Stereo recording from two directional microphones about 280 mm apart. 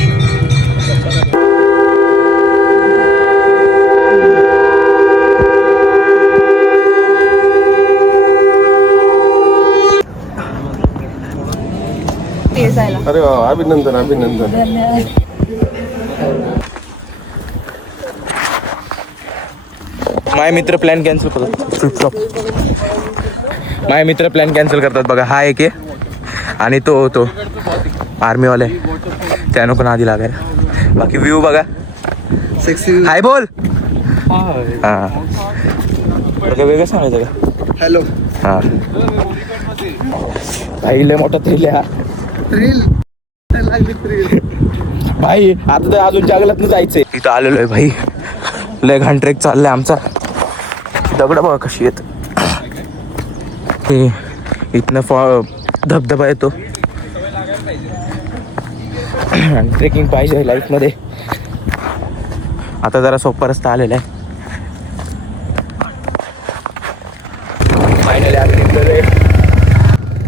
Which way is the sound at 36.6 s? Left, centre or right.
Right.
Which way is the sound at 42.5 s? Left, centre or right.
Centre.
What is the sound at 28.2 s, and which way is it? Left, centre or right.
Speech, centre.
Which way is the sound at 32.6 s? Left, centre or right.
Right.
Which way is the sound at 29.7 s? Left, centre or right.
Centre.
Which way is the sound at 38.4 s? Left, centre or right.
Centre.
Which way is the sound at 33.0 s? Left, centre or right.
Centre.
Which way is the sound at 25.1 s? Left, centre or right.
Centre.